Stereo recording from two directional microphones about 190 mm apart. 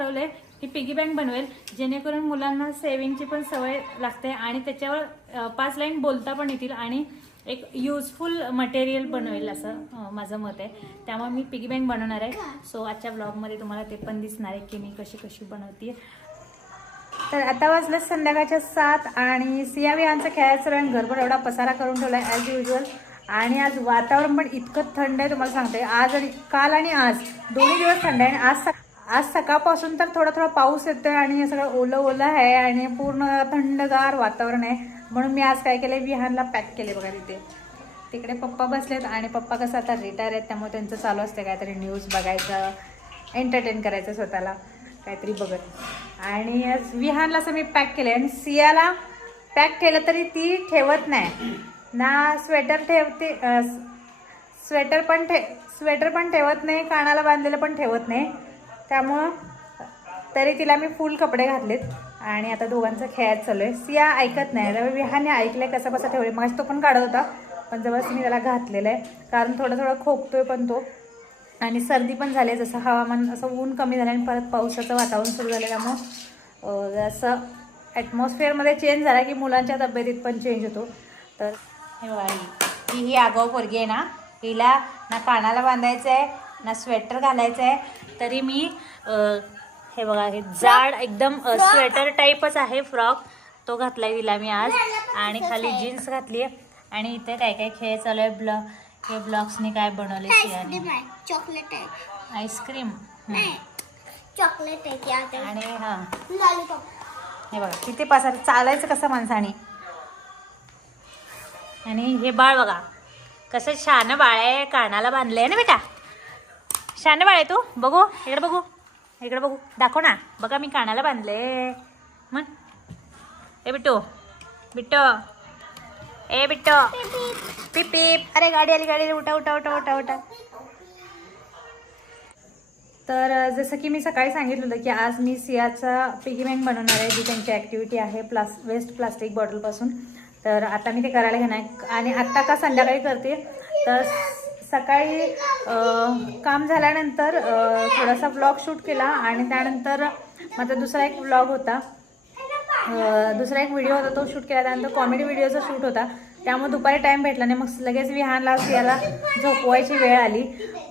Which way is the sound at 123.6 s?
Centre (ahead or behind).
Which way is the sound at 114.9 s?
Centre (ahead or behind).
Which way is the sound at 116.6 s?
20° left (ahead or behind).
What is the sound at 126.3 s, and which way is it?
A woman's voice, 5° left (ahead or behind).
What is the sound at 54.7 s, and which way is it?
A woman's voice, 10° right (ahead or behind).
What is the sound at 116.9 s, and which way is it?
A woman's voice, centre (ahead or behind).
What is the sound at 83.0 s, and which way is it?
A woman's voice, centre (ahead or behind).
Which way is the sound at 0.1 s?
5° left (ahead or behind).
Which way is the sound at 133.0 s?
5° right (ahead or behind).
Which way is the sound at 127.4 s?
20° left (ahead or behind).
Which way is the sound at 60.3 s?
10° right (ahead or behind).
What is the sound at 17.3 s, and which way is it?
A woman's voice, 10° right (ahead or behind).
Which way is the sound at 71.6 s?
10° right (ahead or behind).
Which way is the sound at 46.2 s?
10° right (ahead or behind).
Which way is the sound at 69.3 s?
10° right (ahead or behind).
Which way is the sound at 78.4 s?
10° right (ahead or behind).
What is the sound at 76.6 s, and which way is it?
A woman's voice, 10° right (ahead or behind).